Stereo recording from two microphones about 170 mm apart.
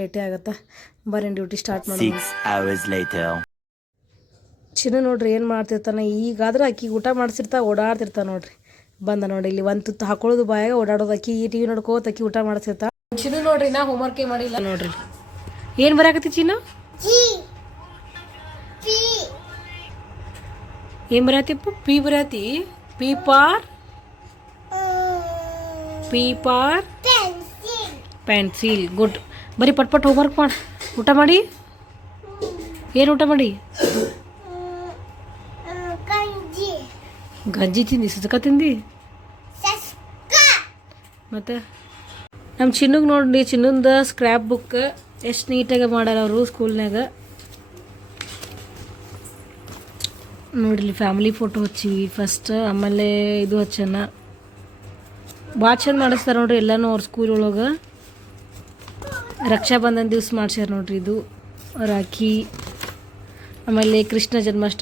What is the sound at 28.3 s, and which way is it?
Speech, 10° right (ahead or behind).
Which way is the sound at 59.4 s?
10° right (ahead or behind).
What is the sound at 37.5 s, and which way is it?
Speech, 20° right (ahead or behind).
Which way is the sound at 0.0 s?
5° left (ahead or behind).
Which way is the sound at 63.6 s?
5° right (ahead or behind).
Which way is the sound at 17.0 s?
25° right (ahead or behind).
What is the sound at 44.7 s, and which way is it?
Speech, 20° right (ahead or behind).